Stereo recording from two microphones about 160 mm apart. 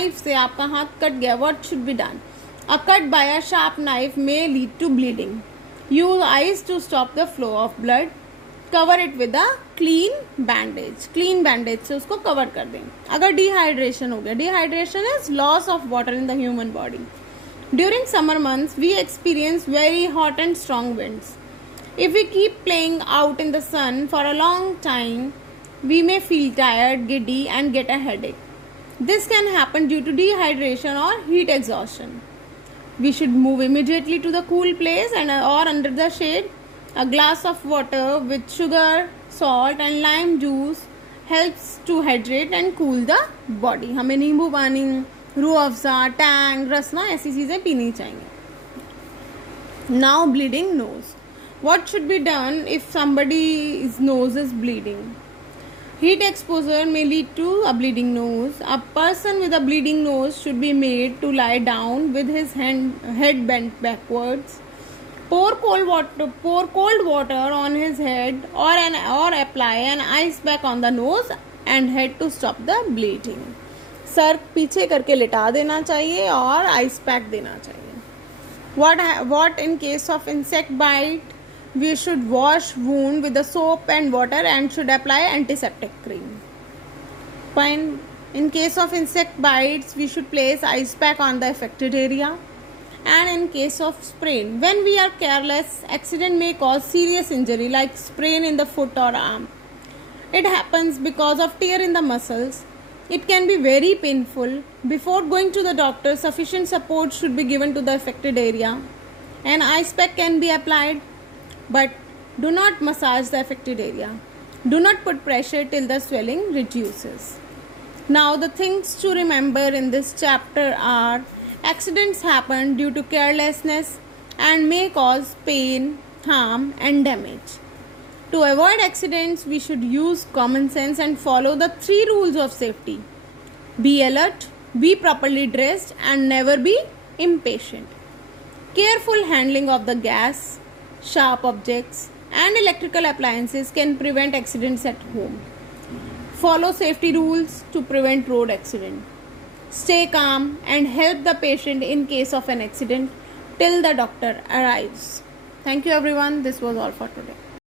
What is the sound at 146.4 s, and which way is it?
A woman's voice, 35° right (ahead or behind).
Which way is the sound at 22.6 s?
40° right (ahead or behind).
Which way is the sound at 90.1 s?
30° right (ahead or behind).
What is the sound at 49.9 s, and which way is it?
A woman's voice, 25° right (ahead or behind).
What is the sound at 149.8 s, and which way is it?
A woman's voice, 40° right (ahead or behind).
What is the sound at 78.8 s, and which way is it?
A woman's voice, 30° right (ahead or behind).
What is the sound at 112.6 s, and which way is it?
A woman's voice, 35° right (ahead or behind).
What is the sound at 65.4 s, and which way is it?
A woman's voice, 40° right (ahead or behind).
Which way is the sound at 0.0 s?
35° right (ahead or behind).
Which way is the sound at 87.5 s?
30° right (ahead or behind).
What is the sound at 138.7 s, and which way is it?
A woman's voice, 35° right (ahead or behind).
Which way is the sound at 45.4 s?
25° right (ahead or behind).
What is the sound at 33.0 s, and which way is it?
A woman's voice, 40° right (ahead or behind).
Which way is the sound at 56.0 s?
40° right (ahead or behind).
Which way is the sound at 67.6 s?
40° right (ahead or behind).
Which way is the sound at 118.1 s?
35° right (ahead or behind).